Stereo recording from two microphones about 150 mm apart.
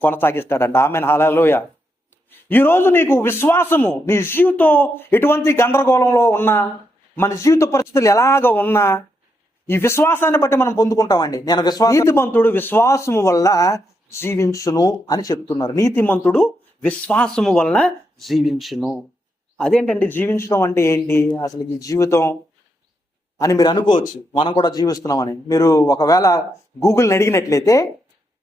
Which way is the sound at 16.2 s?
5° left (ahead or behind).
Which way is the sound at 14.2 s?
20° left (ahead or behind).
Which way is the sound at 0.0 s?
15° left (ahead or behind).